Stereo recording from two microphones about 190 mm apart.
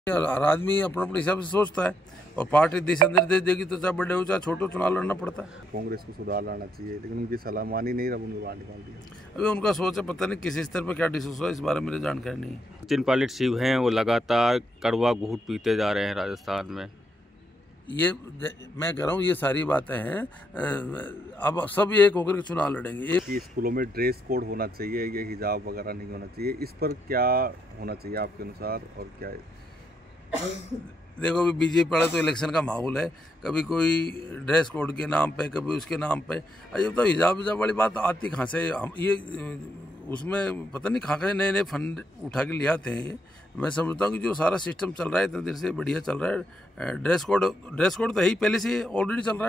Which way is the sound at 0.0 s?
10° left (ahead or behind).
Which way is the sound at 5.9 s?
55° right (ahead or behind).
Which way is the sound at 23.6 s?
50° right (ahead or behind).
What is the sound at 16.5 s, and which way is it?
A man's voice, centre (ahead or behind).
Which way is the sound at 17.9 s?
10° left (ahead or behind).